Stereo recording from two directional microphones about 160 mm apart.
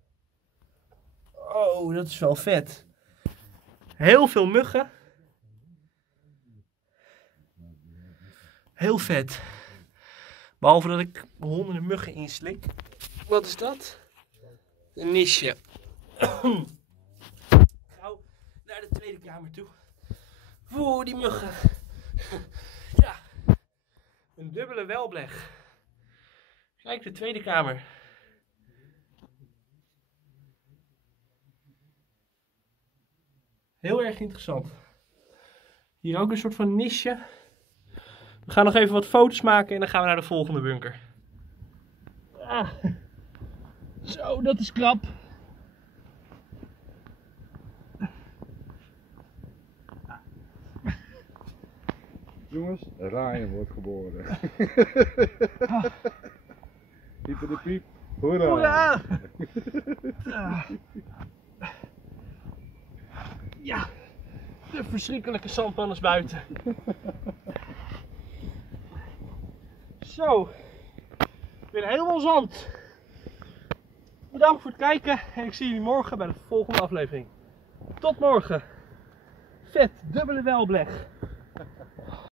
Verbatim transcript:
Oh, dat is wel vet. Heel veel muggen. Heel vet. Behalve dat ik honderden muggen inslik. Wat is dat? Een nisje. Gauw naar de tweede kamer toe. Voor die muggen. Ja. Een dubbele welbleg. Kijk, de tweede kamer. Heel erg interessant. Hier ook een soort van nisje. We gaan nog even wat foto's maken en dan gaan we naar de volgende bunker. Ah. Zo, dat is krap. Jongens, Ryan wordt geboren. Ah. Pieper de piep. Hoera! Hoera! Ah. Ja, de verschrikkelijke zandpanners buiten. Zo, weer helemaal zand. Bedankt voor het kijken en ik zie jullie morgen bij de volgende aflevering. Tot morgen. Vet, dubbele welbleg.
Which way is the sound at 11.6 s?
10° right (ahead or behind).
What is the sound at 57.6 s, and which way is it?
Speech, 55° left (ahead or behind).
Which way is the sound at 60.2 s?
5° left (ahead or behind).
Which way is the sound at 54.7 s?
50° left (ahead or behind).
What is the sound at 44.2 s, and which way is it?
Speech, 5° right (ahead or behind).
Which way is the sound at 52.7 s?
55° left (ahead or behind).